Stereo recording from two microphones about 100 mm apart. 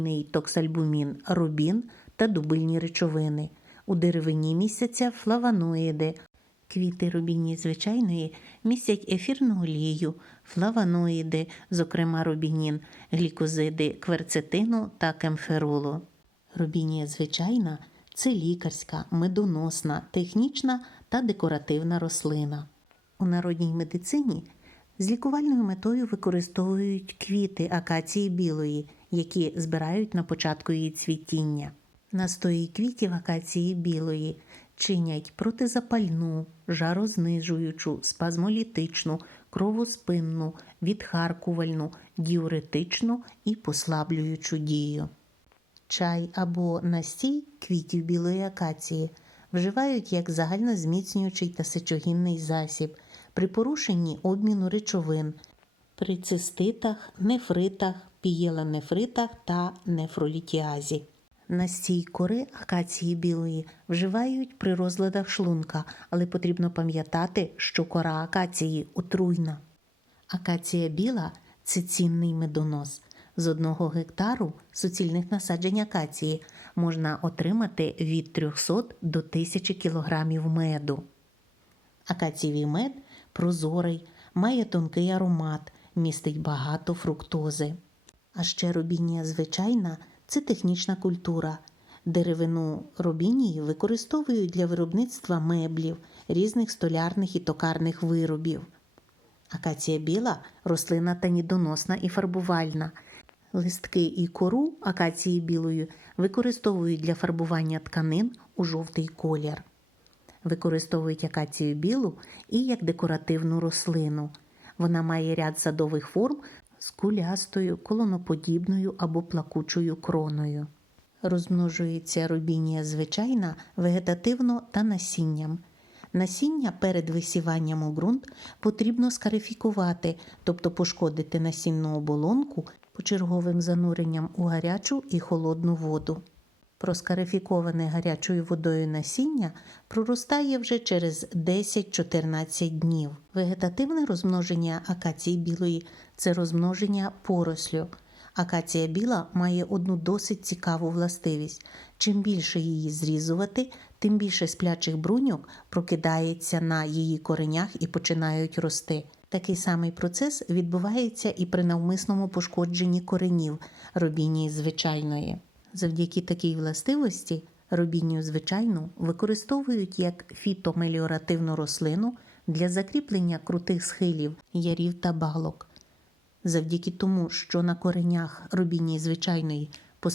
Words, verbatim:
токсальбумін, рубін та дубильні речовини. У деревині містяться флавоноїди. Квіти рубіні звичайної містять ефірну олію, флавоноїди, зокрема рубінін, глікозиди кверцетину та кемферолу. Рубінія звичайна – це лікарська, медоносна, технічна та декоративна рослина. У народній медицині з лікувальною метою використовують квіти акації білої, які збирають на початку її цвітіння. Настої квітів акації білої чинять протизапальну, жарознижуючу, спазмолітичну, кровоспинну, відхаркувальну, діуретичну і послаблюючу дію. Чай або настій квітів білої акації вживають як загальнозміцнюючий та сечогінний засіб при порушенні обміну речовин, при циститах, нефритах, пієлонефритах та нефролітіазі. Настій кори акації білої вживають при розладах шлунка, але потрібно пам'ятати, що кора акації отруйна. Акація біла – це цінний медонос. З одного гектару суцільних насаджень акації можна отримати від трьохсот до тисячі кілограмів меду. Акацієвий мед прозорий, має тонкий аромат, містить багато фруктози. А ще рубінія звичайна – це технічна культура. Деревину рубінії використовують для виробництва меблів, різних столярних і токарних виробів. Акація біла – рослина танідоносна і фарбувальна. Листки і кору акації білої використовують для фарбування тканин у жовтий колір. Використовують акацію білу і як декоративну рослину. Вона має ряд садових форм з кулястою, колоноподібною або плакучою кроною. Розмножується рубінія звичайна вегетативно та насінням. Насіння перед висіванням у ґрунт потрібно скарифікувати, тобто пошкодити насінну оболонку почерговим зануренням у гарячу і холодну воду. Проскарифіковане гарячою водою насіння проростає вже через десять-чотирнадцять днів. Вегетативне розмноження акації білої – це розмноження порослю. Акація біла має одну досить цікаву властивість. Чим більше її зрізувати, тим більше сплячих бруньок прокидається на її коренях і починають рости. Такий самий процес відбувається і при навмисному пошкодженні коренів рубінії звичайної. Завдяки такій властивості рубінію звичайну використовують як фітомеліоративну рослину для закріплення крутих схилів, ярів та балок. Завдяки тому, що на коренях рубінії звичайної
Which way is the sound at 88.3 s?
30° left (ahead or behind).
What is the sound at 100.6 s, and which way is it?
A woman's voice, 30° left (ahead or behind).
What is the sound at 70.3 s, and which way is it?
A woman's voice, 40° left (ahead or behind).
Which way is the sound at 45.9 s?
35° left (ahead or behind).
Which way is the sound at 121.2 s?
35° left (ahead or behind).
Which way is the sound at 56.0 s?
60° left (ahead or behind).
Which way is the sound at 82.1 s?
40° left (ahead or behind).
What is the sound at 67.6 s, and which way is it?
Speech, 20° left (ahead or behind).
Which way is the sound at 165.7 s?
35° left (ahead or behind).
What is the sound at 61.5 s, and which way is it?
Speech, 30° left (ahead or behind).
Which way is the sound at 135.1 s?
30° left (ahead or behind).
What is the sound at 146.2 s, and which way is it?
Speech, 25° left (ahead or behind).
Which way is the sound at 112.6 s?
20° left (ahead or behind).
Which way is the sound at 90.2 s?
35° left (ahead or behind).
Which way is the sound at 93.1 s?
40° left (ahead or behind).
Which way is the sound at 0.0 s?
20° left (ahead or behind).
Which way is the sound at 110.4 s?
20° left (ahead or behind).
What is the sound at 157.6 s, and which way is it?
A woman's voice, 35° left (ahead or behind).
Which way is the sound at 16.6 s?
40° left (ahead or behind).